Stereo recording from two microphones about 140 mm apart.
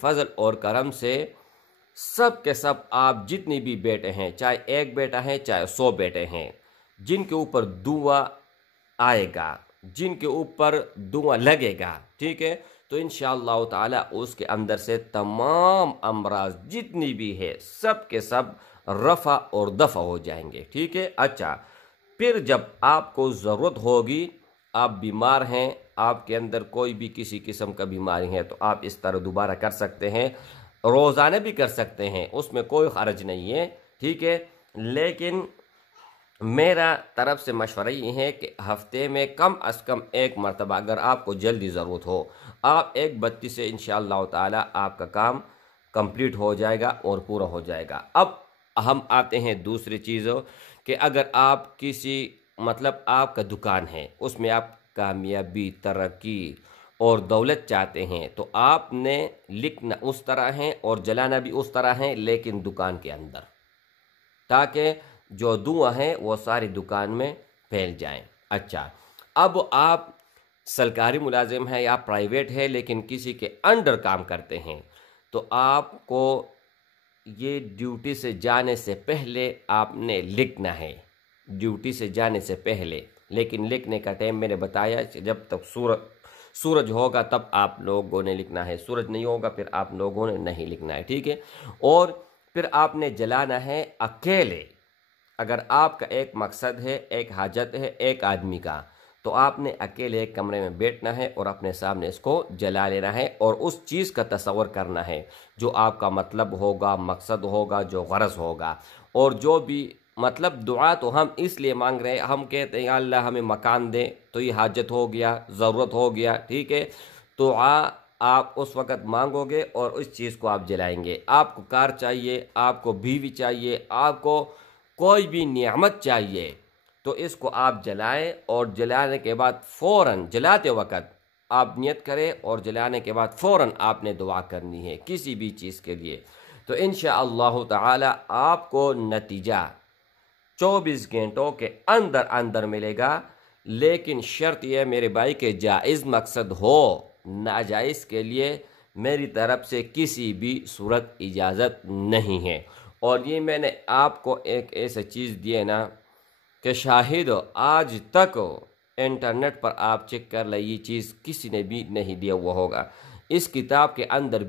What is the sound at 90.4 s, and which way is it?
Speech, 30° left (ahead or behind).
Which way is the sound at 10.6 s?
55° left (ahead or behind).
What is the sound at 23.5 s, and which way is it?
Speech, 30° left (ahead or behind).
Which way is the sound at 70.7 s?
45° left (ahead or behind).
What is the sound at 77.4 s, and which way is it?
A man's voice, 20° left (ahead or behind).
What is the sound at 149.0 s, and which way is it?
Speech, 20° left (ahead or behind).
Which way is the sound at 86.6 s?
35° left (ahead or behind).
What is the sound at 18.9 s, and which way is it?
A man's voice, 25° left (ahead or behind).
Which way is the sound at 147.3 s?
30° left (ahead or behind).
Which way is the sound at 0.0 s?
50° left (ahead or behind).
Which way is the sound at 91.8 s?
25° left (ahead or behind).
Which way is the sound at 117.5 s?
35° left (ahead or behind).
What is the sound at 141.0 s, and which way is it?
Speech, 15° left (ahead or behind).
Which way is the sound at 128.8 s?
20° left (ahead or behind).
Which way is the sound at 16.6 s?
10° left (ahead or behind).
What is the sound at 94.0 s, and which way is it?
Speech, 25° left (ahead or behind).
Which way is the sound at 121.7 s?
50° left (ahead or behind).